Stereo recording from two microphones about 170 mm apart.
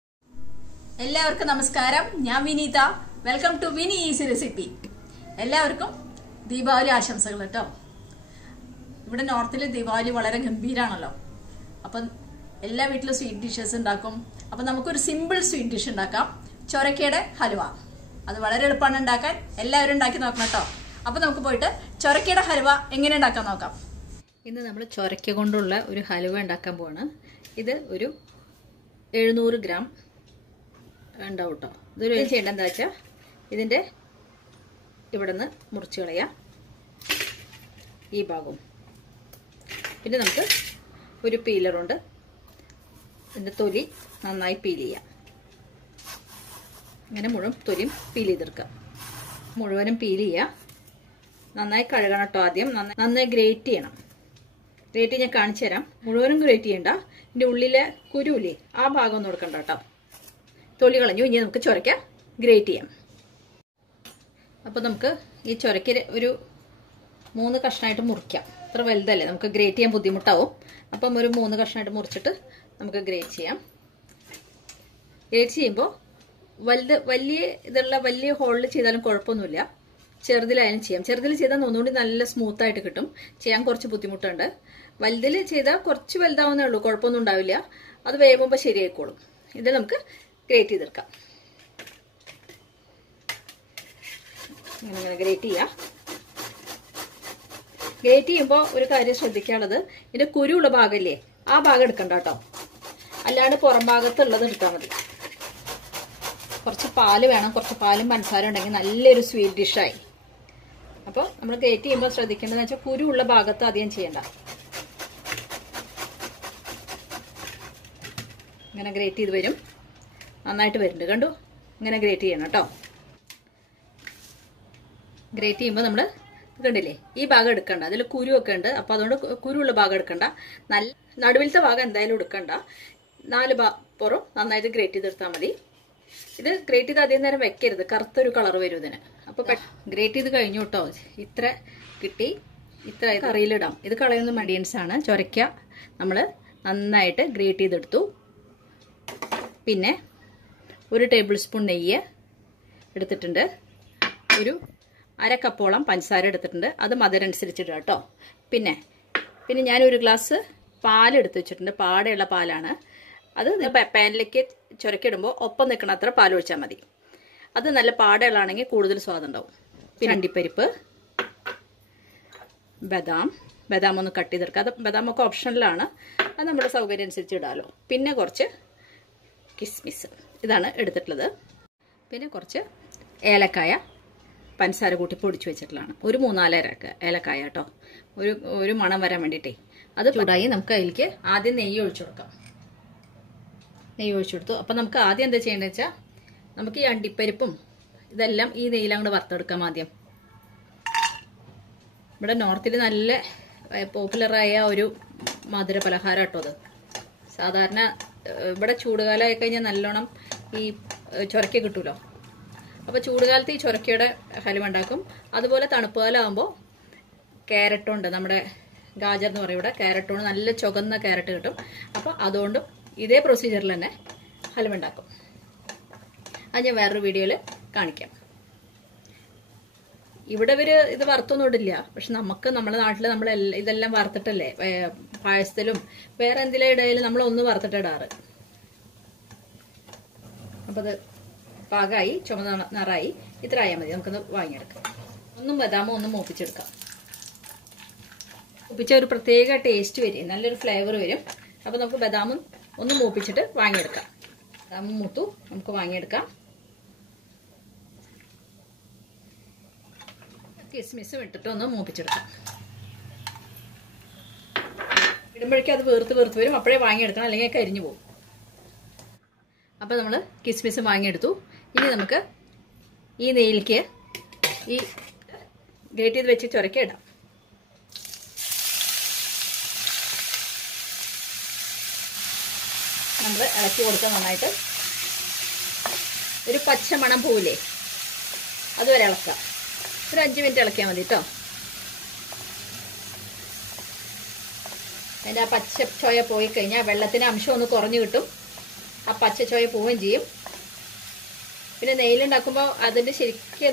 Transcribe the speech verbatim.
എല്ലാവർക്കും നമസ്കാരം. ഞാൻ വിനീത. Welcome to Vini easy recipe. എല്ലാവർക്കും ദീപാവലി ആശംസകൾ കേട്ടോ. ഇവിടെ നോർത്തിൽ ദീപാവലി വളരെ ഗംഭീരാണല്ലോ. അപ്പം എല്ലാ വീട്ടിലും സ്വീറ്റ് ഡിഷസ് ഉണ്ടാക്കും. അപ്പം നമുക്കൊരു സിമ്പിൾ സ്വീറ്റ് ഡിഷ് ഉണ്ടാക്കാം, ചൊരക്കയുടെ ഹലുവ. അത് വളരെ എളുപ്പമാണ് ഉണ്ടാക്കാൻ. എല്ലാവരും ഉണ്ടാക്കി നോക്കണം കേട്ടോ. അപ്പം നമുക്ക് പോയിട്ട് ചൊരക്കയുടെ ഹലുവ എങ്ങനെ ഉണ്ടാക്കാൻ നോക്കാം. ഇന്ന് നമ്മൾ ചൊരക്ക കൊണ്ടുള്ള ഒരു ഹലുവ ഉണ്ടാക്കാൻ പോവാണ്. ഇത് ഒരു എഴുന്നൂറ് ഗ്രാം ഉണ്ടാവും കേട്ടോ. ഇതൊരു ചെയ്യേണ്ടത് എന്താ വെച്ചാൽ ഇതിൻ്റെ ഇവിടെ നിന്ന് മുറിച്ച് കളയാം ഈ ഭാഗവും. പിന്നെ നമുക്ക് ഒരു പീലറുണ്ട്, ഇതിൻ്റെ തൊലി നന്നായി പീൽ ചെയ്യാം. ഇങ്ങനെ മുഴുവൻ തൊലിയും പീൽ ചെയ്തെടുക്കുക. മുഴുവനും പീൽ ചെയ്യുക. നന്നായി കഴുകണം കേട്ടോ. ആദ്യം നന്നായി ഗ്രേറ്റ് ചെയ്യണം. ഗ്രേറ്റ് ഞാൻ കാണിച്ചു തരാം. മുഴുവനും ഗ്രേറ്റ് ചെയ്യണ്ട. ഇതിൻ്റെ ഉള്ളിലെ കുരുവില്ലേ ആ ഭാഗം ഒന്നും കൊടുക്കണ്ട കേട്ടോ. തൊലി കളഞ്ഞു. ഇനി നമുക്ക് ചൊരക്ക ഗ്രേറ്റ് ചെയ്യാം. അപ്പോൾ നമുക്ക് ഈ ചൊരക്ക ഒരു മൂന്ന് കഷ്ണമായിട്ട് മുറിക്കാം. അത്ര വലുതല്ലേ, നമുക്ക് ഗ്രേറ്റ് ചെയ്യാൻ ബുദ്ധിമുട്ടാവും. അപ്പം ഒരു മൂന്ന് കഷ്ണമായിട്ട് മുറിച്ചിട്ട് നമുക്ക് ഗ്രേറ്റ് ചെയ്യാം. ഗ്രേറ്റ് ചെയ്യുമ്പോൾ വലുത് വലിയ ഇതുള്ള വലിയ ഹോളിൽ ചെയ്താലും കുഴപ്പമൊന്നുമില്ല. ചെറുതിലായാലും ചെയ്യാം. ചെറുതിൽ ചെയ്താൽ ഒന്നുകൂടി നല്ല സ്മൂത്തായിട്ട് കിട്ടും. ചെയ്യാൻ കുറച്ച് ബുദ്ധിമുട്ടുണ്ട്. വലുതിൽ ചെയ്താൽ കുറച്ച് വലുതാവുന്നേ ഉള്ളൂ, കുഴപ്പമൊന്നും ഉണ്ടാവില്ല. അത് വേകുമ്പോൾ ശരിയായിക്കോളും. ഇത് നമുക്ക് ഗ്രേറ്റ് ചെയ്തെടുക്കാം. ഇങ്ങനെ ഗ്രേറ്റ് ചെയ്യാം. ഗ്രേറ്റ് ചെയ്യുമ്പോൾ ഒരു കാര്യം ശ്രദ്ധിക്കാനുള്ളത്, ഇതിൻ്റെ കുരുള്ള ഭാഗമില്ലേ ആ ഭാഗം എടുക്കണ്ട കേട്ടോ. അല്ലാണ്ട് പുറം ഭാഗത്തുള്ളത് എടുത്താൽ മതി. കുറച്ച് പാല് വേണം. കുറച്ച് പാലും പഞ്ചസാര ഉണ്ടെങ്കിൽ നല്ലൊരു സ്വീറ്റ് ഡിഷായി. അപ്പോൾ നമ്മൾ ഗ്രേറ്റ് ചെയ്യുമ്പോൾ ശ്രദ്ധിക്കേണ്ടതെന്ന് വെച്ചാൽ കുരുള്ള ഭാഗത്ത് അധികം ചെയ്യണ്ട. ഇങ്ങനെ ഗ്രേറ്റ് ചെയ്ത് വരും. നന്നായിട്ട് വരുന്നുണ്ട്, കണ്ടു. ഇങ്ങനെ ഗ്രേറ്റ് ചെയ്യണം കേട്ടോ. ഗ്രേറ്റ് ചെയ്യുമ്പോൾ നമ്മൾ കണ്ടില്ലേ ഈ ഭാഗം എടുക്കണ്ട. അതിൽ കുരുവൊക്കെ ഉണ്ട്. അപ്പോൾ അതുകൊണ്ട് കുരുള്ള ഭാഗം എടുക്കണ്ട. നല്ല നടുവിലത്തെ ഭാഗം എന്തായാലും എടുക്കണ്ട. നാല് ഭാ പുറം നന്നായിട്ട് ഗ്രേറ്റ് ചെയ്തെടുത്താൽ മതി. ഇത് ഗ്രേറ്റ് ചെയ്ത് അധികം നേരം വെക്കരുത്, കറുത്തൊരു കളർ വരും ഇതിന്. അപ്പോൾ ഗ്രേറ്റ് ചെയ്ത് കഴിഞ്ഞു കേട്ടോ. ഇത്ര കിട്ടി. ഇത്ര കറിയിലിടാം. ഇത് കളയുന്ന മഡിയൻസ് ആണ്. ചൊരക്ക നമ്മൾ നന്നായിട്ട് ഗ്രേറ്റ് ചെയ്തെടുത്തു. പിന്നെ ഒരു ടേബിൾ സ്പൂൺ നെയ്യ് എടുത്തിട്ടുണ്ട്. ഒരു അര കപ്പോളം പഞ്ചസാര എടുത്തിട്ടുണ്ട്. അത് മധുരം അനുസരിച്ചിടുക കേട്ടോ. പിന്നെ പിന്നെ ഞാനൊരു ഗ്ലാസ് പാലെടുത്ത് വെച്ചിട്ടുണ്ട്. പാടയുള്ള പാലാണ് അത്. പാനിലേക്ക് ചുരക്കിടുമ്പോൾ ഒപ്പം നിൽക്കണ അത്ര പാൽ ഒഴിച്ചാൽ മതി. അത് നല്ല പാടകളാണെങ്കിൽ കൂടുതൽ സ്വാദം ഉണ്ടാവും. പിന്നെ അണ്ടിപ്പരിപ്പ്, ബദാം ബദാം ഒന്ന് കട്ട് ചെയ്തെടുക്കുക. അത് ബദാമൊക്കെ ഓപ്ഷണലാണ്, അത് നമ്മുടെ സൗകര്യം അനുസരിച്ച് ഇടാമല്ലോ. പിന്നെ കുറച്ച് കിസ്മിസ്, ഇതാണ് എടുത്തിട്ടുള്ളത്. പിന്നെ കുറച്ച് ഏലക്കായ പഞ്ചസാര കൂട്ടി പൊടിച്ച് വെച്ചിട്ടുള്ളതാണ്. ഒരു മൂന്നാലരക്ക ഏലക്കായ കേട്ടോ, ഒരു ഒരു മണം വരാൻ വേണ്ടിയിട്ടേ. അത് ചൂടായി നമുക്ക് അതിലേക്ക് ആദ്യം നെയ്യ് ഒഴിച്ചു കൊടുക്കാം. നെയ്യ് ഒഴിച്ചു കൊടുത്തു. അപ്പം നമുക്ക് ആദ്യം എന്താ ചെയ്യേണ്ടത് വെച്ചാൽ നമുക്ക് ഈ അണ്ടിപ്പരിപ്പും ഇതെല്ലാം ഈ നെയ്യിലങ്ങോട്ട് വറുത്തെടുക്കാം ആദ്യം. ഇവിടെ നോർത്തിൽ നല്ല പോപ്പുലറായ ഒരു മധുര പലഹാരം കേട്ടോ അത്. സാധാരണ ഇവിടെ ചൂടുകാലമായി കഴിഞ്ഞാൽ നല്ലോണം ഈ ചൊരക്ക കിട്ടുമല്ലോ. അപ്പോൾ ചൂടുകാലത്ത് ഈ ചൊരക്കയുടെ ഹലുവ ഉണ്ടാക്കും. അതുപോലെ തണുപ്പ് കാലമാകുമ്പോൾ ക്യാരറ്റുണ്ട്, നമ്മുടെ ഗാജർ എന്ന് പറയും ഇവിടെ, ക്യാരറ്റുണ്ട്, നല്ല ചുവന്ന ക്യാരറ്റ് കിട്ടും. അപ്പോൾ അതുകൊണ്ടും ഇതേ പ്രൊസീജിയറിൽ തന്നെ ഹലുവ ഉണ്ടാക്കും. അത് ഞാൻ വേറൊരു വീഡിയോയിൽ കാണിക്കാം. ഇവിടെ ഇവർ ഇത് വറുത്തൊന്നും ഇടില്ല, പക്ഷെ നമുക്ക് നമ്മുടെ നാട്ടിൽ നമ്മൾ ഇതെല്ലാം വറുത്തിട്ടല്ലേ പായസത്തിലും വേറെ എന്തെങ്കിലും ഇടയിൽ നമ്മൾ ഒന്ന് വറുത്തിട്ടിടാറ്. അപ്പം അത് പാകമായി, ചുമന്ന നിറായി, ഇത്ര ആയാൽ മതി. നമുക്കൊന്ന് വാങ്ങിയെടുക്കാം. ഒന്നും ബദാമോ ഒന്നും മൂപ്പിച്ചെടുക്കാം. മൂപ്പിച്ച ഒരു പ്രത്യേക ടേസ്റ്റ് വരും, നല്ലൊരു ഫ്ലേവർ വരും. അപ്പം നമുക്ക് ബദാമും ഒന്ന് മൂപ്പിച്ചിട്ട് വാങ്ങിയെടുക്കാം. ബദാമും മൂത്തു, നമുക്ക് വാങ്ങിയെടുക്കാം. കിസ്മിസും ഇട്ടിട്ട് ഒന്ന് മൂപ്പിച്ചെടുക്കാം. ഇടുമ്പോഴേക്കും അത് വേർത്ത് വേർത്ത് വരും, അപ്പോഴേ വാങ്ങിയെടുക്കണം, അല്ലെങ്കിൽ കരിഞ്ഞു പോകും. അപ്പോൾ നമ്മൾ കിസ്മിസ് വാങ്ങിയെടുത്തു. ഇനി നമുക്ക് ഈ നെയ്യിലേക്ക് ഈ ഗ്രേറ്റ് ചെയ്ത് വെച്ച് ചുരക്ക ഇടാം. നമ്മൾ ഇളക്കി കൊടുക്കുക നന്നായിട്ട്. ഒരു പച്ച മണം പോവില്ലേ, അതുവരെ ഇളക്കാം. ഒരു അഞ്ച് മിനിറ്റ് ഇളക്കിയാൽ മതി കേട്ടോ. അതിൻ്റെ ആ പച്ച ചോയ പോയി കഴിഞ്ഞാൽ വെള്ളത്തിൻ്റെ അംശം ഒന്ന് കുറഞ്ഞു കിട്ടും, ആ പച്ച ചോയ പോവുകയും ചെയ്യും. പിന്നെ നെയ്യിലുണ്ടാക്കുമ്പോൾ അതിൻ്റെ ശരിക്കും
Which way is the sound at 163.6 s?
55° left (ahead or behind).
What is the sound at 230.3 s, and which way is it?
Speech, 70° left (ahead or behind).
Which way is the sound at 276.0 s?
70° left (ahead or behind).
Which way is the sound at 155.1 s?
70° left (ahead or behind).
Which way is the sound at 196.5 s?
70° left (ahead or behind).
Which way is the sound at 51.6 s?
70° left (ahead or behind).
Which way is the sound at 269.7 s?
65° left (ahead or behind).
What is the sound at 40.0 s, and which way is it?
Speech, 75° left (ahead or behind).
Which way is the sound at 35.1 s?
70° left (ahead or behind).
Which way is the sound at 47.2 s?
70° left (ahead or behind).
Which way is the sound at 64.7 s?
70° left (ahead or behind).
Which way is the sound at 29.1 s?
60° left (ahead or behind).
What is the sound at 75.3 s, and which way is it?
A woman's voice, 70° left (ahead or behind).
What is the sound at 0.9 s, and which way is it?
A woman's voice, centre (ahead or behind).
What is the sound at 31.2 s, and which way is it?
Speech, 70° left (ahead or behind).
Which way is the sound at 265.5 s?
65° left (ahead or behind).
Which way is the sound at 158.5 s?
60° left (ahead or behind).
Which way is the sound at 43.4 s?
70° left (ahead or behind).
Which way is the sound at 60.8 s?
70° left (ahead or behind).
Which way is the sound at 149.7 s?
65° left (ahead or behind).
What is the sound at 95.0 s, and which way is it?
Speech, 70° left (ahead or behind).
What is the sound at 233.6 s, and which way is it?
Speech, 75° left (ahead or behind).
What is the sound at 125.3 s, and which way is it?
A woman's voice, 70° left (ahead or behind).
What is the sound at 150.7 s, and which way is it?
A woman's voice, 55° left (ahead or behind).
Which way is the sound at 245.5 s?
55° left (ahead or behind).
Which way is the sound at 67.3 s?
65° left (ahead or behind).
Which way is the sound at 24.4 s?
65° left (ahead or behind).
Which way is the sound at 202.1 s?
70° left (ahead or behind).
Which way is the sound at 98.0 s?
70° left (ahead or behind).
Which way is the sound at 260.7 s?
75° left (ahead or behind).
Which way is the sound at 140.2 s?
65° left (ahead or behind).